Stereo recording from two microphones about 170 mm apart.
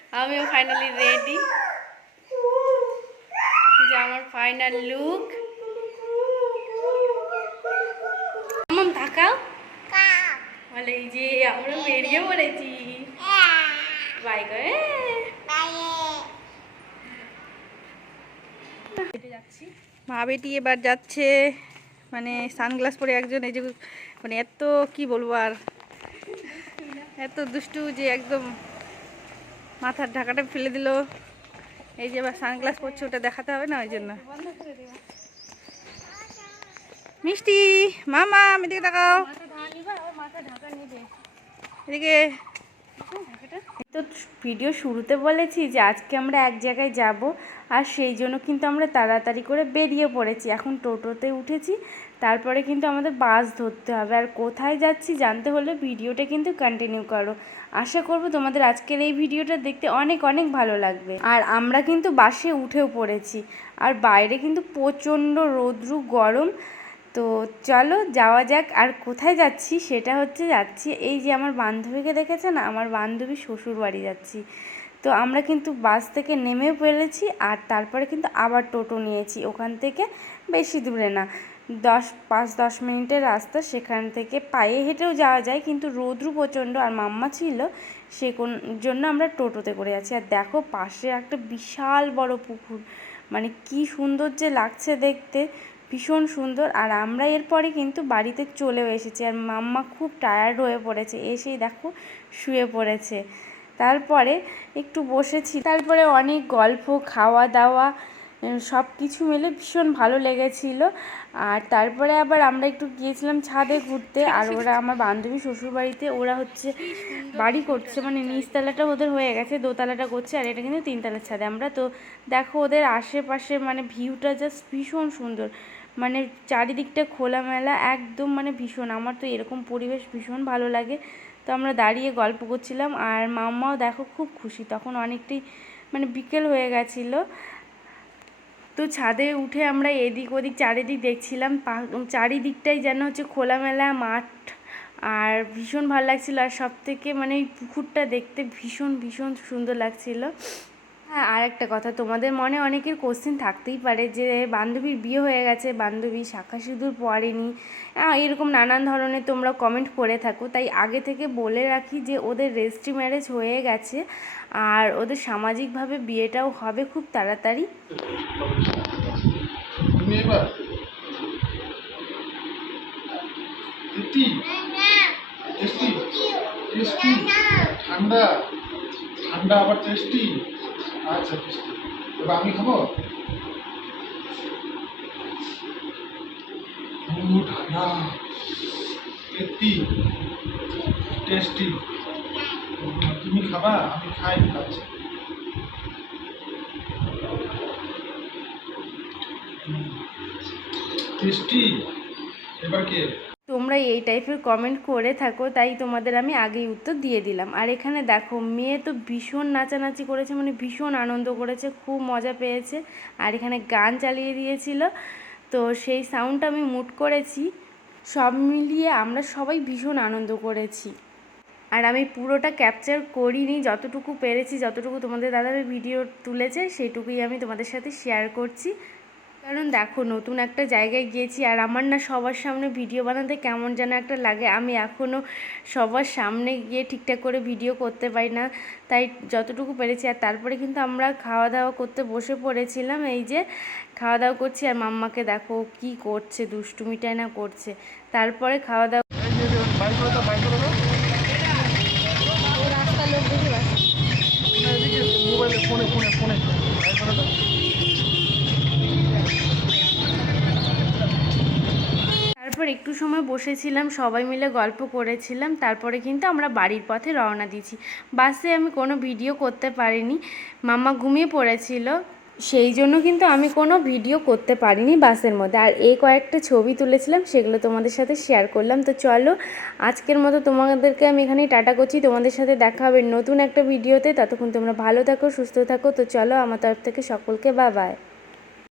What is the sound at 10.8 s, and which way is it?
Speech, centre (ahead or behind).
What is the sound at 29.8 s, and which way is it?
Speech, 5° right (ahead or behind).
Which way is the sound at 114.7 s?
5° left (ahead or behind).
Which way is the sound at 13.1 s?
25° left (ahead or behind).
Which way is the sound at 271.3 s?
15° left (ahead or behind).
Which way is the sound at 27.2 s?
5° right (ahead or behind).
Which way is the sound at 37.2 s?
5° right (ahead or behind).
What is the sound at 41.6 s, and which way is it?
Speech, centre (ahead or behind).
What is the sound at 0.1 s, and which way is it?
Speech, 5° left (ahead or behind).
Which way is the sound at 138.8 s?
10° left (ahead or behind).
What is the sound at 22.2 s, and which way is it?
Speech, centre (ahead or behind).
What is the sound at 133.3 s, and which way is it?
A woman's voice, centre (ahead or behind).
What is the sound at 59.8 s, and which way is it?
A woman's voice, 10° left (ahead or behind).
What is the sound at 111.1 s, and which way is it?
A woman's voice, 20° left (ahead or behind).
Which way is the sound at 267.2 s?
10° left (ahead or behind).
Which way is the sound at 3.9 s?
5° left (ahead or behind).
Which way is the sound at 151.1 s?
20° left (ahead or behind).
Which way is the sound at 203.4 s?
10° left (ahead or behind).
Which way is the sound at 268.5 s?
15° left (ahead or behind).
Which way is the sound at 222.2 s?
15° left (ahead or behind).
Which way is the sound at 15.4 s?
25° left (ahead or behind).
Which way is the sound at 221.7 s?
15° left (ahead or behind).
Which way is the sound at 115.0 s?
20° left (ahead or behind).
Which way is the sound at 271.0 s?
10° right (ahead or behind).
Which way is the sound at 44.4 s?
10° left (ahead or behind).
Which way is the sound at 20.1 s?
Centre (ahead or behind).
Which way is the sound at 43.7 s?
10° left (ahead or behind).